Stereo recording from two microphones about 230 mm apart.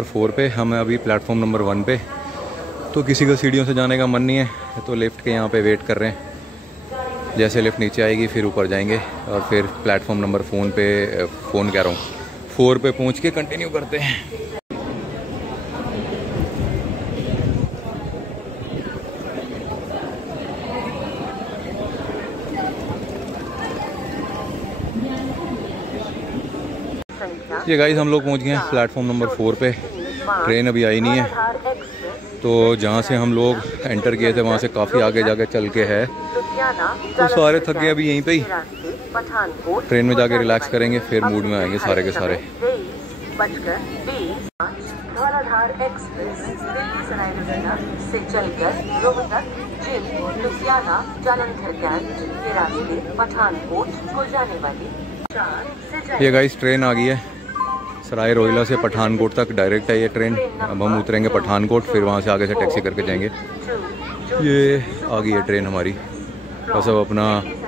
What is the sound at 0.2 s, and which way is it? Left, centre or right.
Speech, centre.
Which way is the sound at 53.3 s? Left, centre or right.
Right.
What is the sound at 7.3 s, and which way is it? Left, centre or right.
Speech, centre.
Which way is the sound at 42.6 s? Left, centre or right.
Centre.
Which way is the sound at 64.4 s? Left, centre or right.
Centre.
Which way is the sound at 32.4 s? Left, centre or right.
Centre.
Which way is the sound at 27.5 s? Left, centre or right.
Centre.